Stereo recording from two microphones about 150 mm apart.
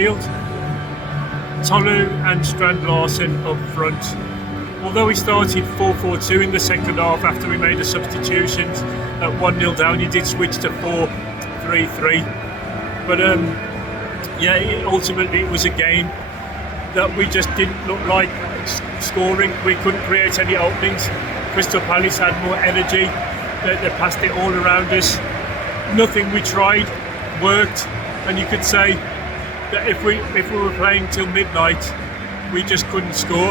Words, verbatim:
Tolu and Strand Larsen up front. Although we started four four two in the second half after we made the substitutions at one nil down, you did switch to four three three. But um, yeah, it, ultimately it was a game that we just didn't look like scoring. We couldn't create any openings. Crystal Palace had more energy. They, they passed it all around us. Nothing we tried worked, and you could say that if we if we were playing till midnight, we just couldn't score.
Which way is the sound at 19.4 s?
30° left (ahead or behind).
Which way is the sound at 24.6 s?
35° left (ahead or behind).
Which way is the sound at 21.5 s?
35° left (ahead or behind).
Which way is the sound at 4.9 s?
35° left (ahead or behind).